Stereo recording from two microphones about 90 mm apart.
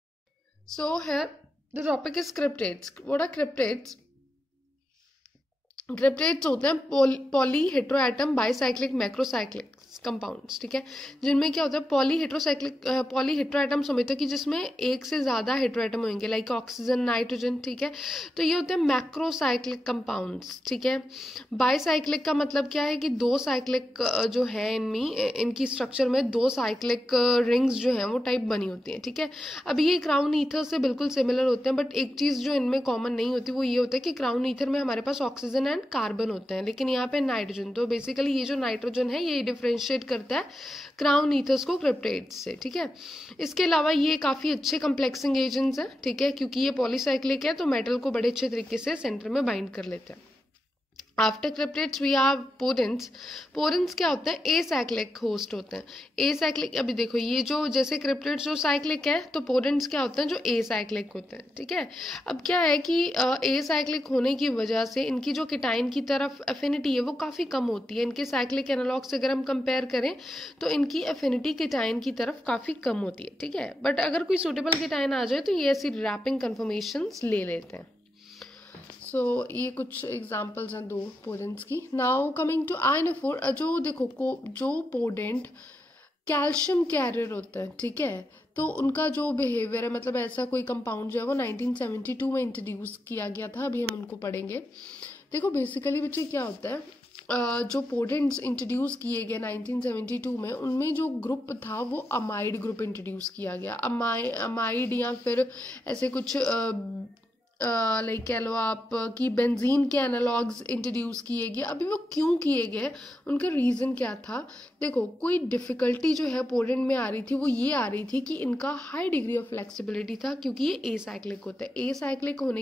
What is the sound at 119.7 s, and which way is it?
A woman's voice, 5° left (ahead or behind).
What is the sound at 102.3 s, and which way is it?
A woman's voice, 30° left (ahead or behind).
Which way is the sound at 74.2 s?
5° right (ahead or behind).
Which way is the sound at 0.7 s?
10° left (ahead or behind).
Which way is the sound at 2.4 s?
10° left (ahead or behind).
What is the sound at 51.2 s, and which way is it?
A woman's voice, 5° left (ahead or behind).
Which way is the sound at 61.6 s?
5° left (ahead or behind).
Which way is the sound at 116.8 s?
15° left (ahead or behind).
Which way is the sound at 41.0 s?
Centre (ahead or behind).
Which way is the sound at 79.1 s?
15° left (ahead or behind).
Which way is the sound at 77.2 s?
20° left (ahead or behind).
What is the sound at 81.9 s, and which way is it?
A woman's voice, 25° left (ahead or behind).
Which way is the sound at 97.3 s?
15° left (ahead or behind).